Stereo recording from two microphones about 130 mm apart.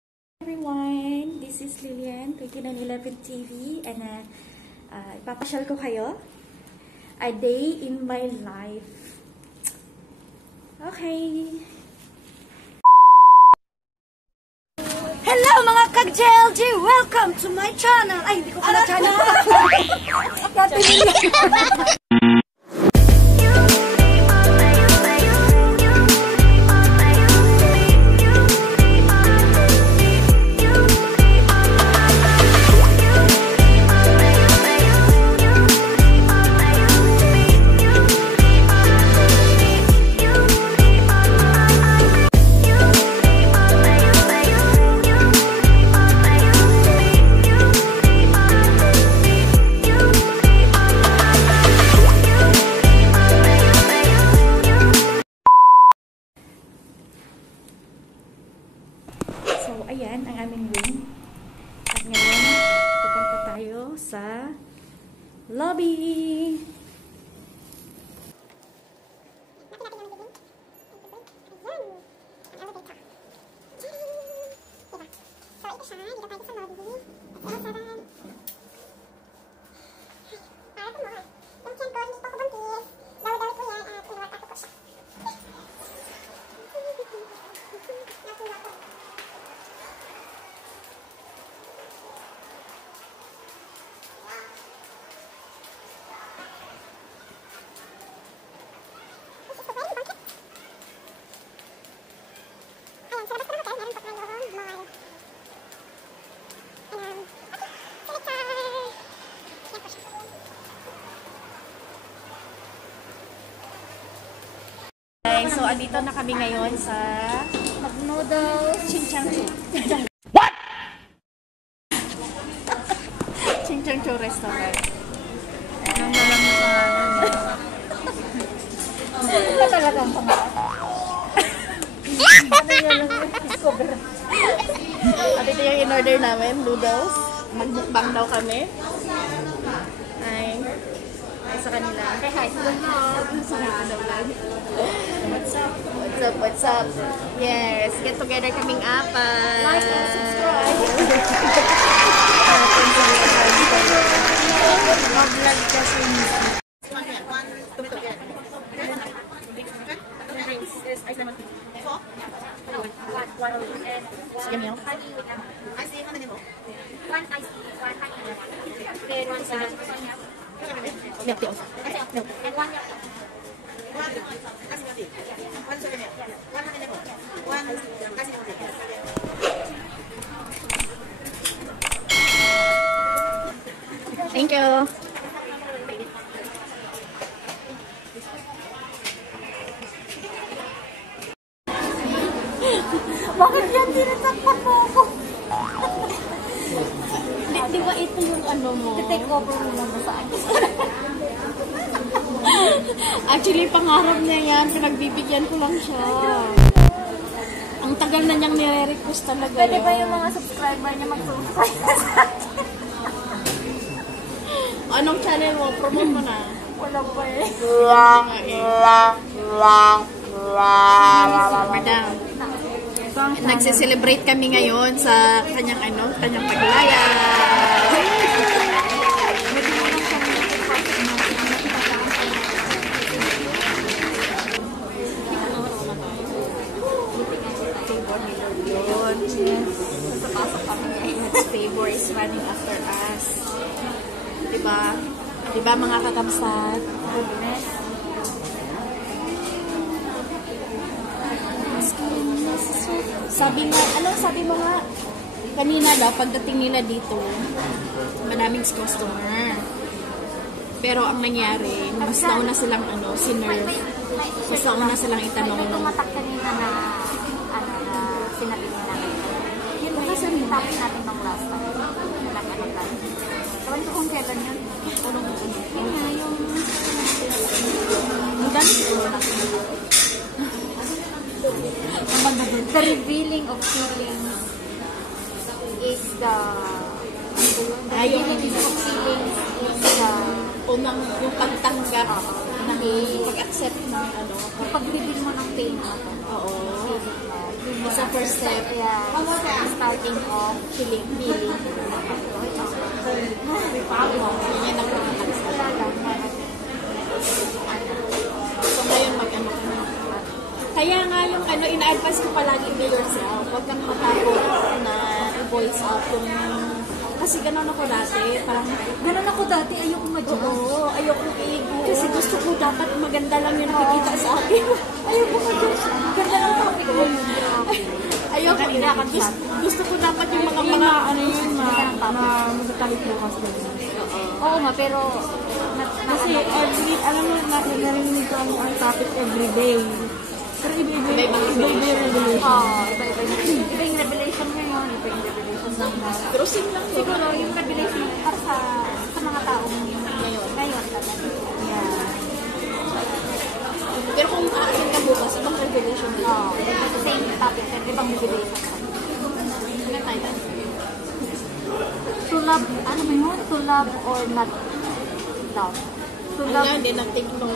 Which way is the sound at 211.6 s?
20° left (ahead or behind).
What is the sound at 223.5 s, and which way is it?
A woman's voice, 80° left.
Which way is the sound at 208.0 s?
50° left (ahead or behind).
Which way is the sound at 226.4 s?
Centre (ahead or behind).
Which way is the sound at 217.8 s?
Centre (ahead or behind).